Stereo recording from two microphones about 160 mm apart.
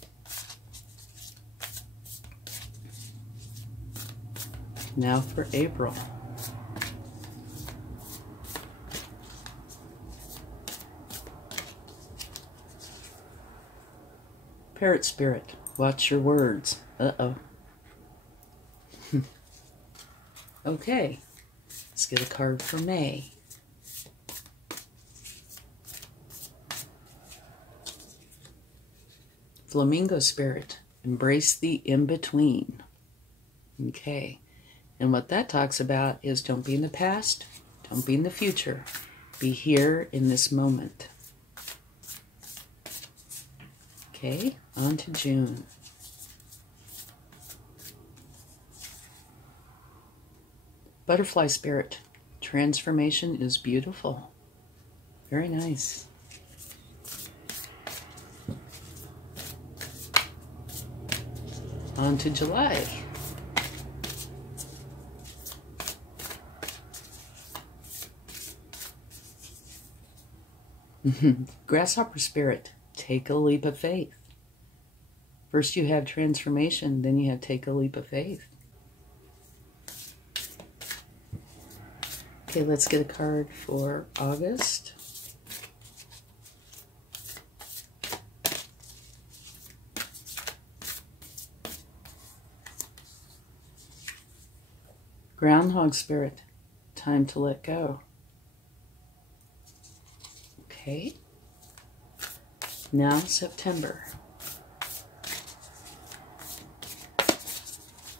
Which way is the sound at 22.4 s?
65° left (ahead or behind).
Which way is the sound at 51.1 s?
65° left (ahead or behind).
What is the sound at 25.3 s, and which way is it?
Shuffling cards, 15° left (ahead or behind).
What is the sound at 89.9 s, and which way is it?
Shuffling cards, 20° left (ahead or behind).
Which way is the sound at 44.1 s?
60° left (ahead or behind).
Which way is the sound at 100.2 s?
30° left (ahead or behind).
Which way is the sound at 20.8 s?
70° left (ahead or behind).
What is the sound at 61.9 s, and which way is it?
Speech, 70° left (ahead or behind).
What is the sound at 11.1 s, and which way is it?
Scissors, 20° left (ahead or behind).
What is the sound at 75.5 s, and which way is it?
Speech, 60° left (ahead or behind).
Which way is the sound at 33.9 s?
55° left (ahead or behind).